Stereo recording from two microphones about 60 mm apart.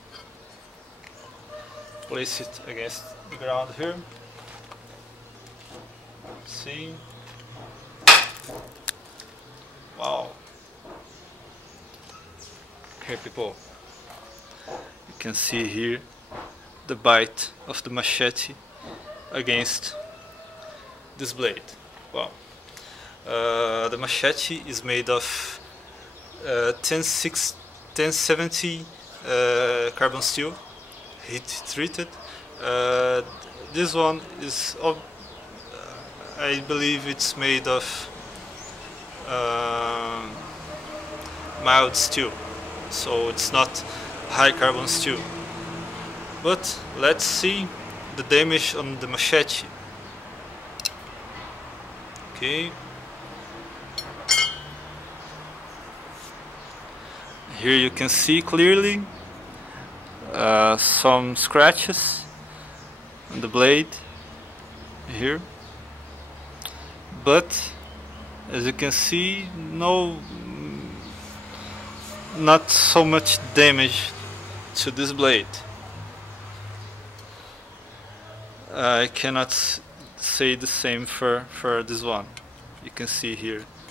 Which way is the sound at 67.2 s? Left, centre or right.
Right.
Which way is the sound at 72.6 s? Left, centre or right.
Right.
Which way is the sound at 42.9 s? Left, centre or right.
Centre.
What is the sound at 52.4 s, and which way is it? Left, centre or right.
Speech, centre.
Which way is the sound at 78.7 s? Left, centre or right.
Centre.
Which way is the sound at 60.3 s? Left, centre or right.
Right.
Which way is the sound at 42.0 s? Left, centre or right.
Centre.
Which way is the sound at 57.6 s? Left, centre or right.
Centre.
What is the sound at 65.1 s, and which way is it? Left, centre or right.
Speech, right.